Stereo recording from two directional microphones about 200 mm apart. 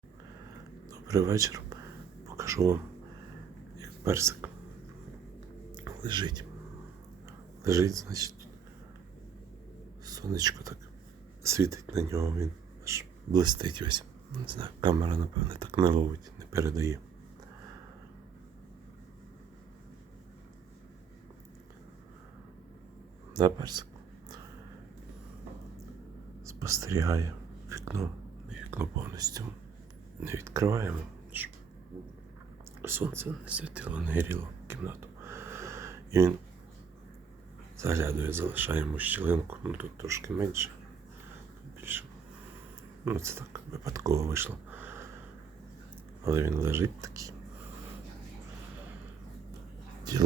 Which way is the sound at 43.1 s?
10° right (ahead or behind).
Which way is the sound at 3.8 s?
15° right (ahead or behind).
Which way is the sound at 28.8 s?
15° right (ahead or behind).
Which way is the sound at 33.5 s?
5° right (ahead or behind).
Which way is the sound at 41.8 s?
10° right (ahead or behind).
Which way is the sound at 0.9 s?
20° right (ahead or behind).